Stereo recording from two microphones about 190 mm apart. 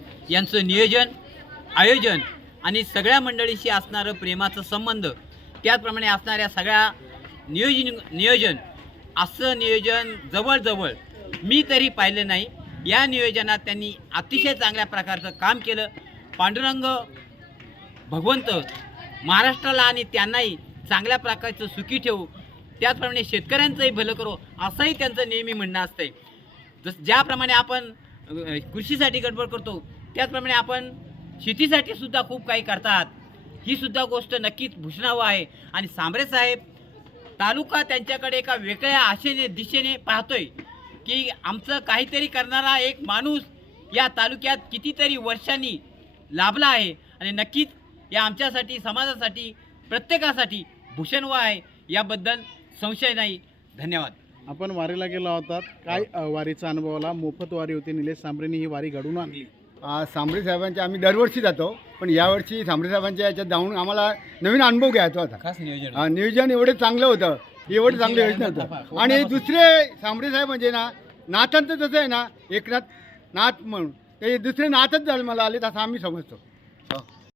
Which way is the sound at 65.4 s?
30° right (ahead or behind).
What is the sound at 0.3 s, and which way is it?
A woman's voice, centre (ahead or behind).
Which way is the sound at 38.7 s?
5° right (ahead or behind).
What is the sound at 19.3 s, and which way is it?
A woman's voice, 5° right (ahead or behind).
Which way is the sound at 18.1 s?
5° right (ahead or behind).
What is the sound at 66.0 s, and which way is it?
A man's voice, 5° right (ahead or behind).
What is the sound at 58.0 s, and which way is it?
Speech, 5° right (ahead or behind).